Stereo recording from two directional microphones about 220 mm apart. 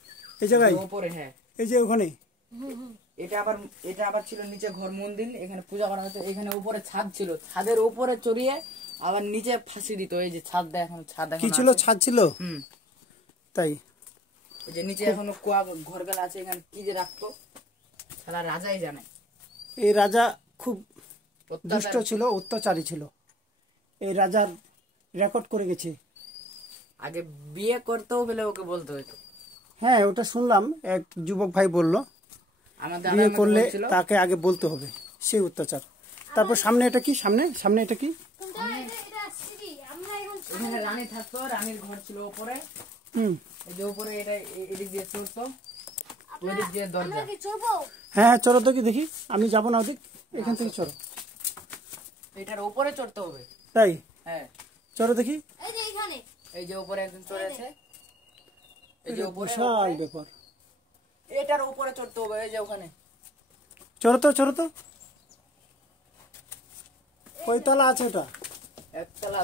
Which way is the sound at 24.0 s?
30° right (ahead or behind).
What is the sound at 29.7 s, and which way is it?
Speech, 20° right (ahead or behind).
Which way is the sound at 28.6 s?
5° left (ahead or behind).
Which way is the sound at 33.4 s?
5° left (ahead or behind).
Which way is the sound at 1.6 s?
35° left (ahead or behind).